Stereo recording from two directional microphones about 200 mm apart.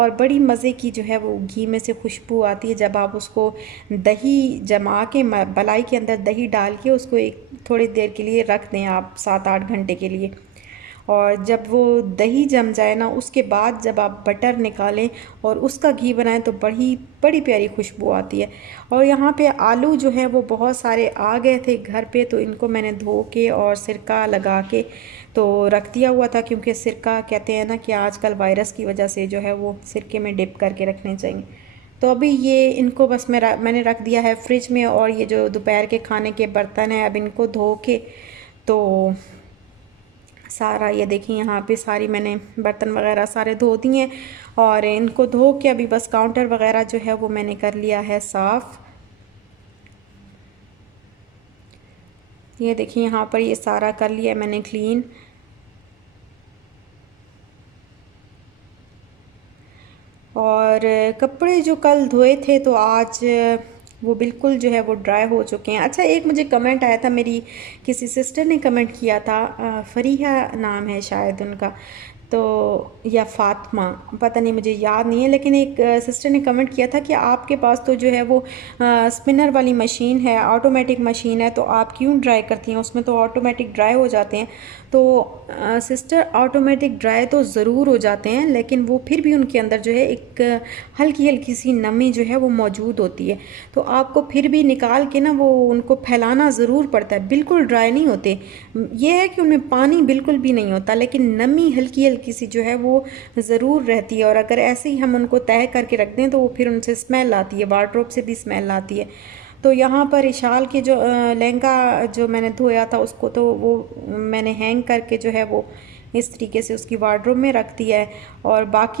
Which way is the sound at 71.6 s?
45° right (ahead or behind).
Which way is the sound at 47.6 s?
50° right (ahead or behind).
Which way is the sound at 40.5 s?
45° right (ahead or behind).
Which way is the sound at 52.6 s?
50° right (ahead or behind).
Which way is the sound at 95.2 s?
45° right (ahead or behind).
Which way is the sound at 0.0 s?
50° right (ahead or behind).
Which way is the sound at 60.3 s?
50° right (ahead or behind).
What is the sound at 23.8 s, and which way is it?
A woman's voice, 50° right (ahead or behind).